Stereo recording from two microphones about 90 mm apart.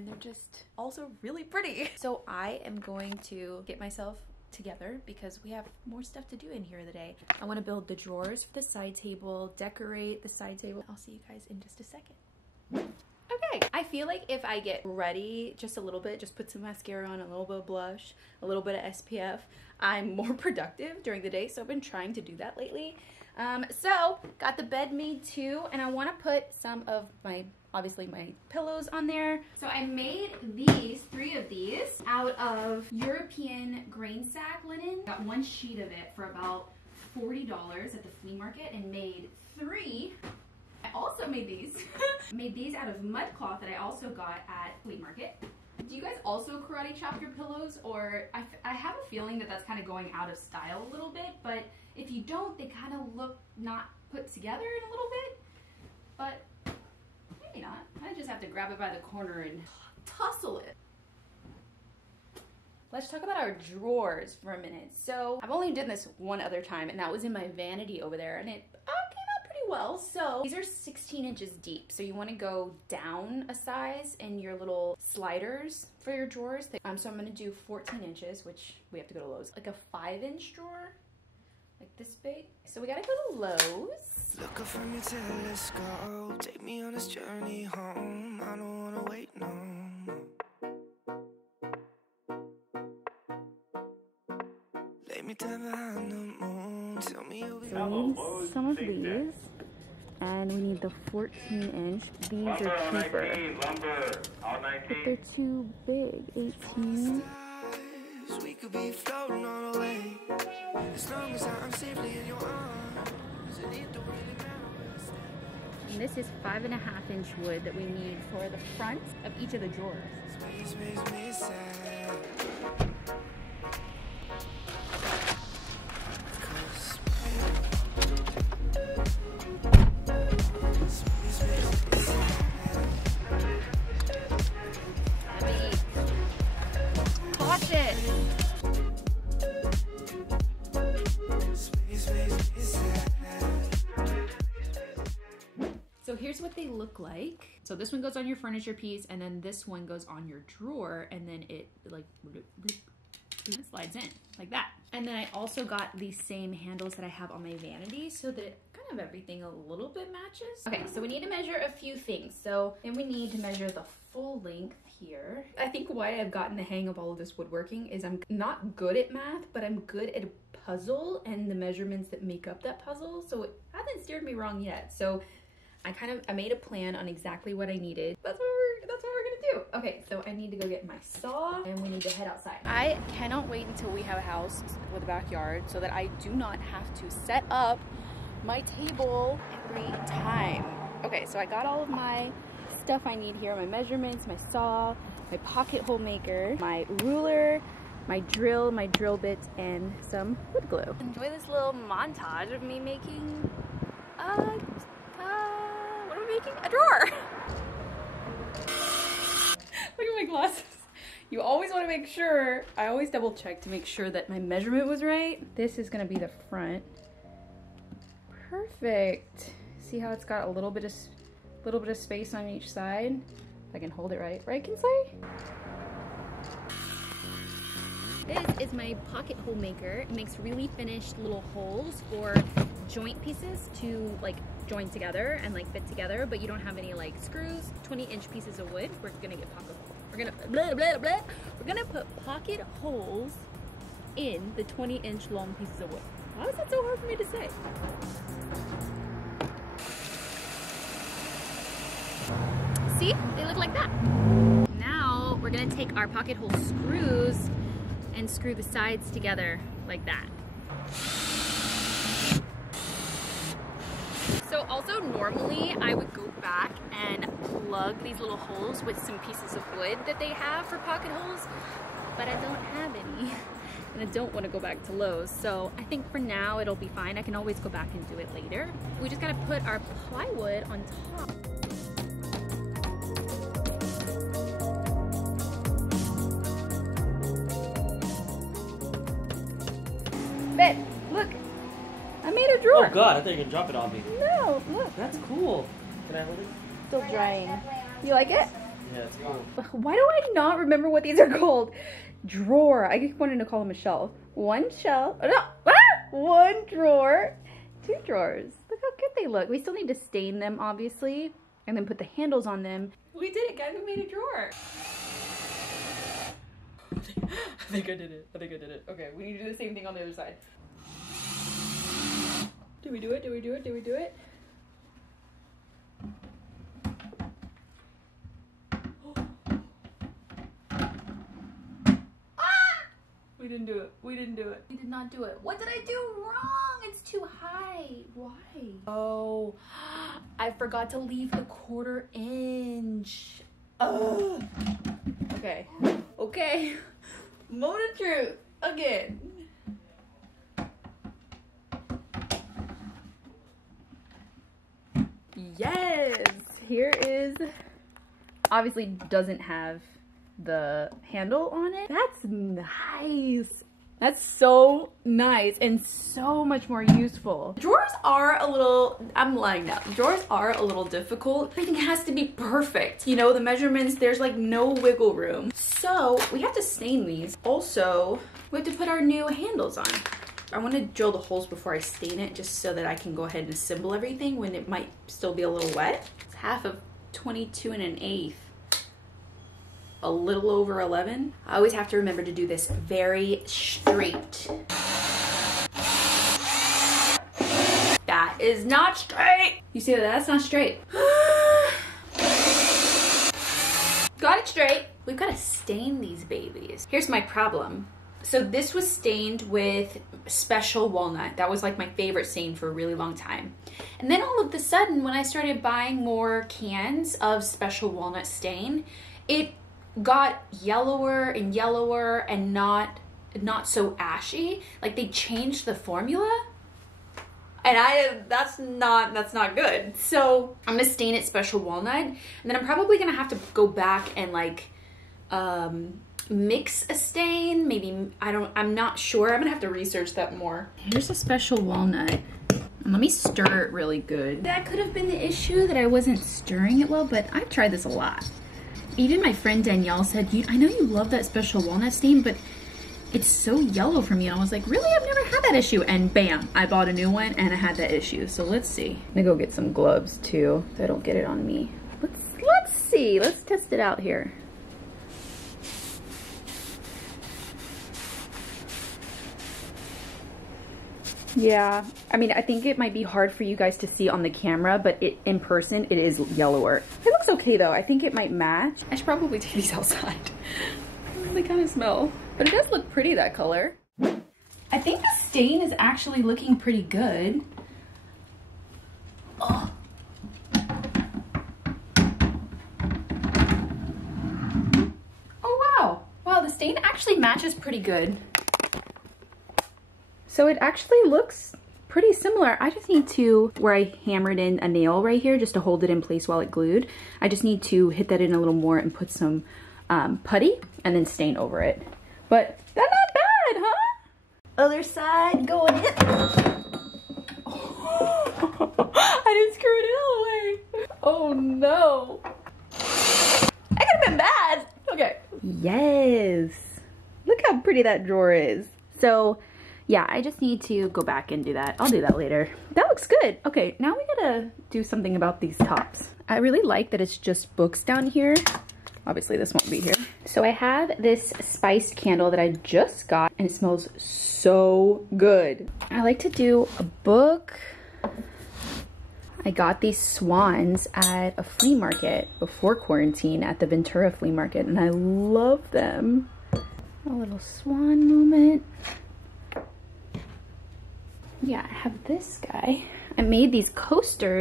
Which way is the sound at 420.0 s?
10° left (ahead or behind).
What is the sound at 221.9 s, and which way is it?
A woman's voice, 10° left (ahead or behind).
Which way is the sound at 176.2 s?
15° left (ahead or behind).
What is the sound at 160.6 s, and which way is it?
Speech, 20° right (ahead or behind).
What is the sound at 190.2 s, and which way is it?
Speech, 5° right (ahead or behind).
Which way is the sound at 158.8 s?
5° right (ahead or behind).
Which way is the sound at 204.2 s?
15° left (ahead or behind).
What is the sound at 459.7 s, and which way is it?
Speech, 15° right (ahead or behind).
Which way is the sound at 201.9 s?
10° right (ahead or behind).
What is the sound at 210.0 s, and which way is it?
A woman's voice, 5° right (ahead or behind).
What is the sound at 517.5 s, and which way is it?
Laughter, 20° left (ahead or behind).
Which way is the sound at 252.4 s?
20° right (ahead or behind).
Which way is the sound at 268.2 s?
15° right (ahead or behind).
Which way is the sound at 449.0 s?
15° left (ahead or behind).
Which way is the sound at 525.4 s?
20° right (ahead or behind).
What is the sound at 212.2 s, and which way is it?
Speech, 10° left (ahead or behind).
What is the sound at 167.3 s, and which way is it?
Speech, 15° left (ahead or behind).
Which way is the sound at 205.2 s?
15° left (ahead or behind).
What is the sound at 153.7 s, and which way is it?
A woman's voice, 15° right (ahead or behind).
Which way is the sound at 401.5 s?
15° right (ahead or behind).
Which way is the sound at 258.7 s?
5° right (ahead or behind).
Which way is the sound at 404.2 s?
Centre (ahead or behind).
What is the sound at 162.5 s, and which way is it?
Speech, 20° right (ahead or behind).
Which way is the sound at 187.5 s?
Centre (ahead or behind).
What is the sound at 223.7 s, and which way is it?
A woman's voice, 15° right (ahead or behind).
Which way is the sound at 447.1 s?
15° left (ahead or behind).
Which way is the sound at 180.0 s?
20° right (ahead or behind).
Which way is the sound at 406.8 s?
Centre (ahead or behind).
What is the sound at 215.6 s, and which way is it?
A woman's voice, 10° left (ahead or behind).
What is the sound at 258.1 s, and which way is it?
Speech, centre (ahead or behind).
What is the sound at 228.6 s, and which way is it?
A woman's voice, 15° left (ahead or behind).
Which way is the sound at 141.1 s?
Centre (ahead or behind).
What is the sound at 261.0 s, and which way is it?
Tools, centre (ahead or behind).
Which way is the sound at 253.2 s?
20° right (ahead or behind).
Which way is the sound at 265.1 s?
15° left (ahead or behind).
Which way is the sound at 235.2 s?
5° left (ahead or behind).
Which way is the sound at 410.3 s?
Centre (ahead or behind).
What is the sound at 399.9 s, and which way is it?
A woman's voice, 15° left (ahead or behind).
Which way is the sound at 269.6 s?
10° left (ahead or behind).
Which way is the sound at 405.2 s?
5° right (ahead or behind).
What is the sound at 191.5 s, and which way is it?
A woman's voice, 25° right (ahead or behind).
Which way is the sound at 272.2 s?
20° right (ahead or behind).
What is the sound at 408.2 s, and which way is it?
A woman's voice, 15° left (ahead or behind).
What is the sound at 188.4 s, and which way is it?
A woman's voice, 20° right (ahead or behind).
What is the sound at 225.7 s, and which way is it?
Music, 20° right (ahead or behind).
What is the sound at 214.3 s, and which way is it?
A woman's voice, 10° right (ahead or behind).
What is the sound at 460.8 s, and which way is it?
A woman's voice, 15° left (ahead or behind).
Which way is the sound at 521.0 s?
25° left (ahead or behind).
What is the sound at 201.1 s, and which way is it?
Speech, 15° left (ahead or behind).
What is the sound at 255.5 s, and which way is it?
Speech, 10° right (ahead or behind).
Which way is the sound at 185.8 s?
10° right (ahead or behind).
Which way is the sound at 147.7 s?
15° right (ahead or behind).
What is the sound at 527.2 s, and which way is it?
A woman's voice, 15° right (ahead or behind).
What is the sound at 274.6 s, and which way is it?
Speech, 10° left (ahead or behind).